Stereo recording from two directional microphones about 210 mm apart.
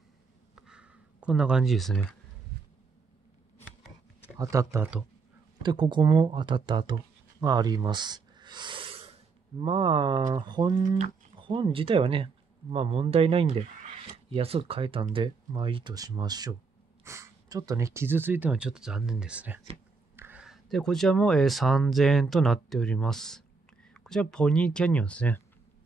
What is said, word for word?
こんな感じですね。当たった跡。で、ここも当たった跡があります。まあ、本、本自体はね、まあ問題ないんで、安く買えたんで、まあいいとしましょう。ちょっとね、傷ついてるのはちょっと残念ですね。で、こちらも、えー、さんぜんえんとなっております。こちらポニーキャニオンですね。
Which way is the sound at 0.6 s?
5° right (ahead or behind).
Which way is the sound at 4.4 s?
15° right (ahead or behind).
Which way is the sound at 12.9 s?
25° right (ahead or behind).